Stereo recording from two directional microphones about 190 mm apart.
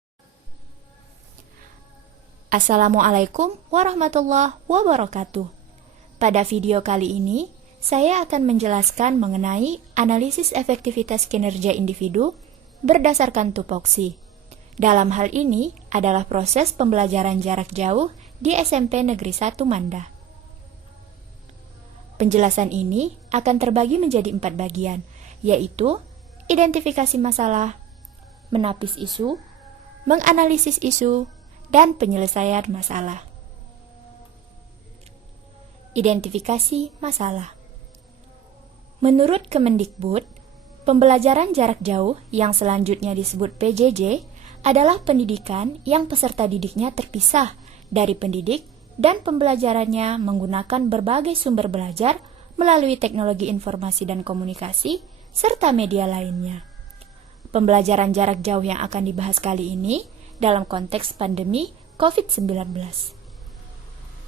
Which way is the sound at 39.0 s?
30° right (ahead or behind).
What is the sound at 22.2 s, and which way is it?
A woman's voice, 35° right (ahead or behind).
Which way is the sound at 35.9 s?
35° right (ahead or behind).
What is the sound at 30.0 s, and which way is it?
A woman's voice, 40° right (ahead or behind).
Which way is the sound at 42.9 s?
35° right (ahead or behind).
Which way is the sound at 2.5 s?
45° right (ahead or behind).